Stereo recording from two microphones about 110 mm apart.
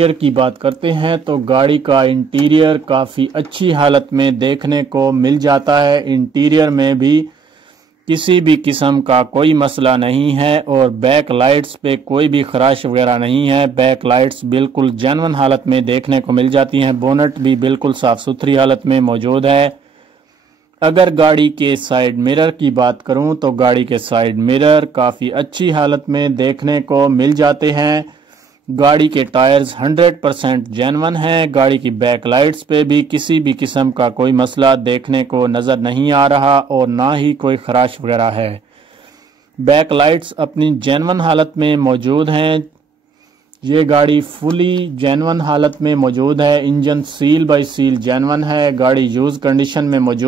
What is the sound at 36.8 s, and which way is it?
Speech, 40° right (ahead or behind).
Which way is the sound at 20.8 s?
50° right (ahead or behind).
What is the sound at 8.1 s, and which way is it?
Speech, 50° right (ahead or behind).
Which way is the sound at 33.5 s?
45° right (ahead or behind).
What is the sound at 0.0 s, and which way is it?
Speech, 60° right (ahead or behind).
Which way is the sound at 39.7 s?
50° right (ahead or behind).